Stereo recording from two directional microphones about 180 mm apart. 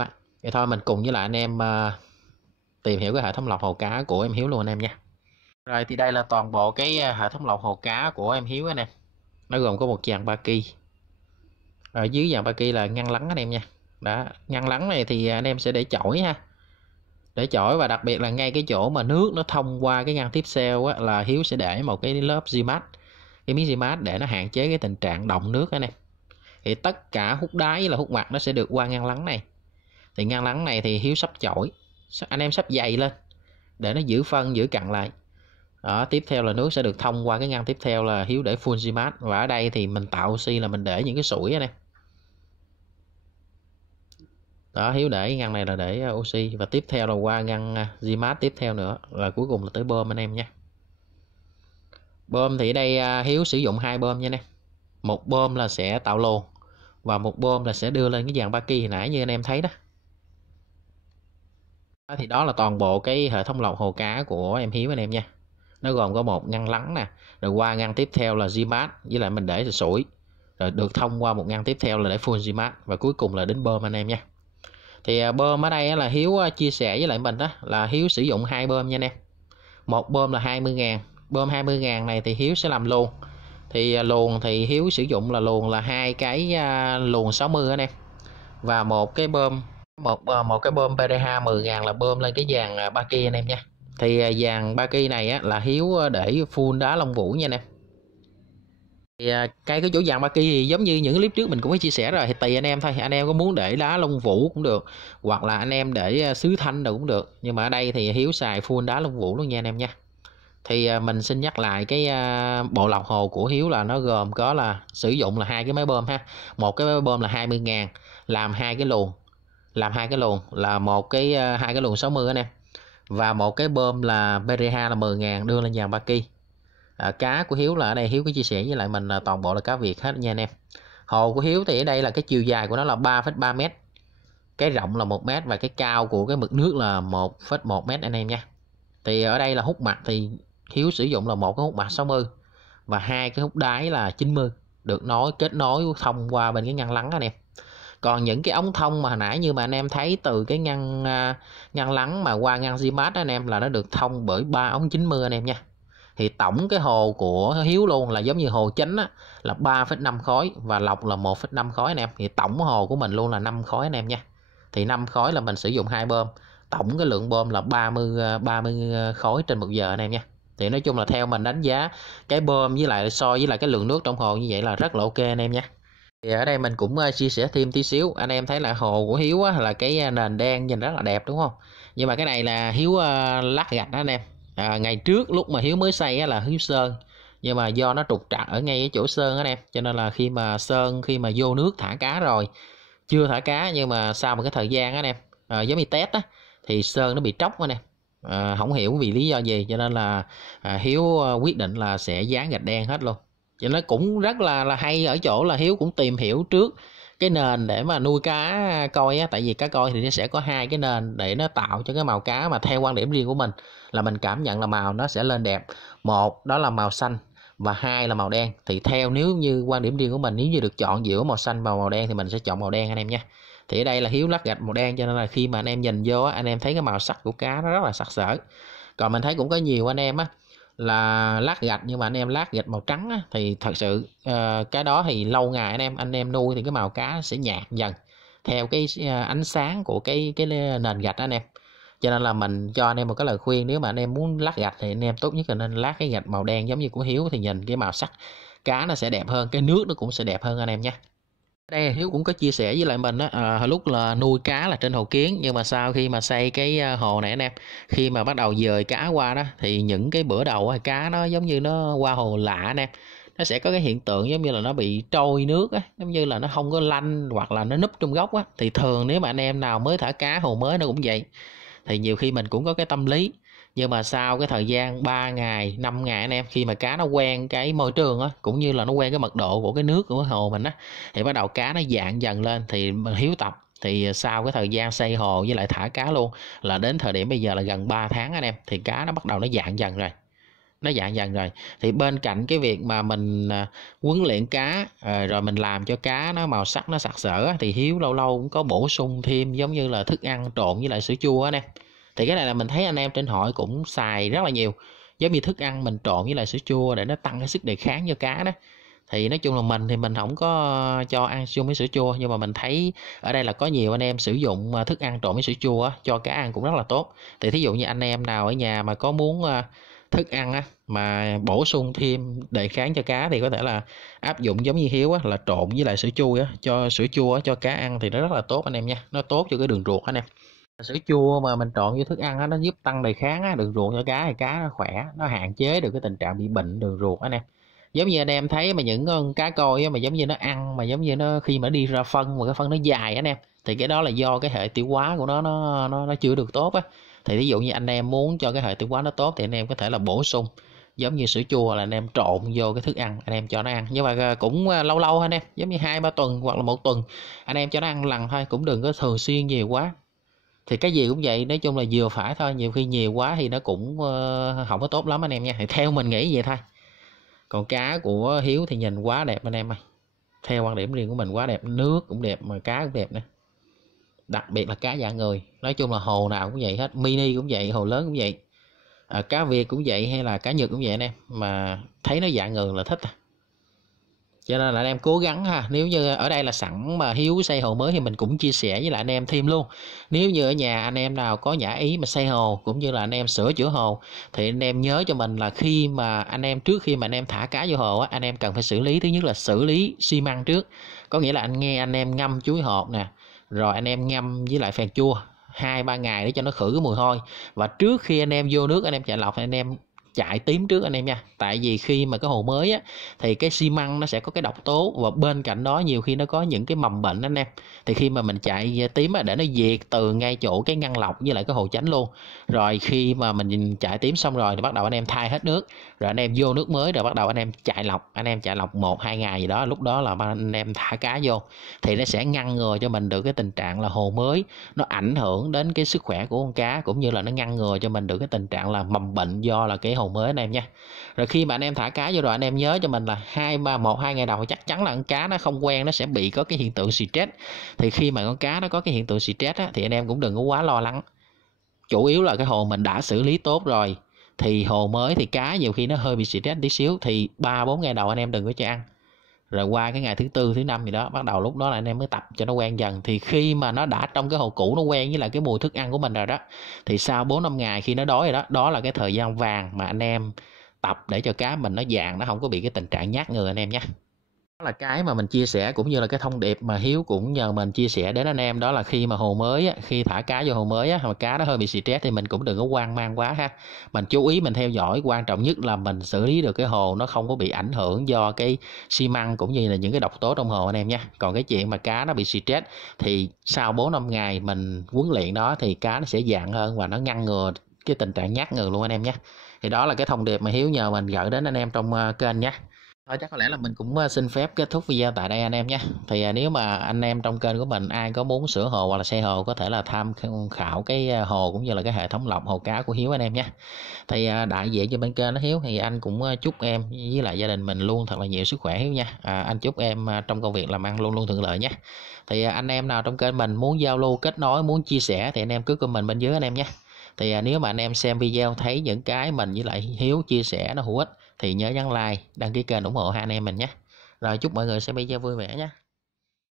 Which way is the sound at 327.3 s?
45° right (ahead or behind).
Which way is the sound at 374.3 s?
40° right (ahead or behind).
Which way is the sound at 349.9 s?
40° right (ahead or behind).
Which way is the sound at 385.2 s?
30° right (ahead or behind).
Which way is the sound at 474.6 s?
25° right (ahead or behind).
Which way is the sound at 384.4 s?
35° right (ahead or behind).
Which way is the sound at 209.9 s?
40° right (ahead or behind).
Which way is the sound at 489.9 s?
35° right (ahead or behind).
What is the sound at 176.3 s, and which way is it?
Speech, 25° right (ahead or behind).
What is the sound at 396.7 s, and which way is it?
Speech, 35° right (ahead or behind).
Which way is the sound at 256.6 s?
50° right (ahead or behind).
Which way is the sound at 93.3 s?
40° right (ahead or behind).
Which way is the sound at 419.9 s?
40° right (ahead or behind).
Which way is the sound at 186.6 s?
35° right (ahead or behind).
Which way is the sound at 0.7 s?
25° right (ahead or behind).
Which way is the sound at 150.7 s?
20° right (ahead or behind).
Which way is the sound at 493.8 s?
30° right (ahead or behind).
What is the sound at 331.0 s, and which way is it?
Speech, 20° right (ahead or behind).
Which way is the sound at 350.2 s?
30° right (ahead or behind).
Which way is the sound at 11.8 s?
40° right (ahead or behind).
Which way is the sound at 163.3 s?
35° right (ahead or behind).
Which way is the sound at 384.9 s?
20° right (ahead or behind).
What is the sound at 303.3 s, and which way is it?
Speech, 35° right (ahead or behind).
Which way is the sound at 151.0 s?
35° right (ahead or behind).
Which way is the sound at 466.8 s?
40° right (ahead or behind).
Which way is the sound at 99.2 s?
30° right (ahead or behind).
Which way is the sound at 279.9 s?
40° right (ahead or behind).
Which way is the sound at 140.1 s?
35° right (ahead or behind).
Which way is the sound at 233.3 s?
35° right (ahead or behind).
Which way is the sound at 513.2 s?
40° right (ahead or behind).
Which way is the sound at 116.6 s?
35° right (ahead or behind).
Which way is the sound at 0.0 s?
35° right (ahead or behind).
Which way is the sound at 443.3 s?
35° right (ahead or behind).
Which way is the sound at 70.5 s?
40° right (ahead or behind).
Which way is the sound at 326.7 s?
30° right (ahead or behind).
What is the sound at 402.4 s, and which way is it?
Speech, 30° right (ahead or behind).